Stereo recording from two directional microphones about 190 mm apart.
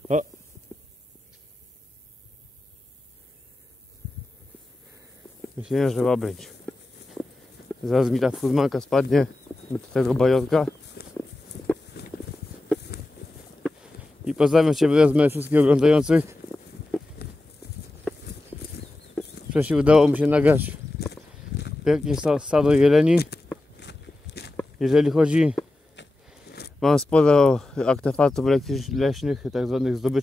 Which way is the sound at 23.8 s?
60° left (ahead or behind).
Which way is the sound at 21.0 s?
60° left (ahead or behind).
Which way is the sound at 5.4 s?
Centre (ahead or behind).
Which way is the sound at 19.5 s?
5° right (ahead or behind).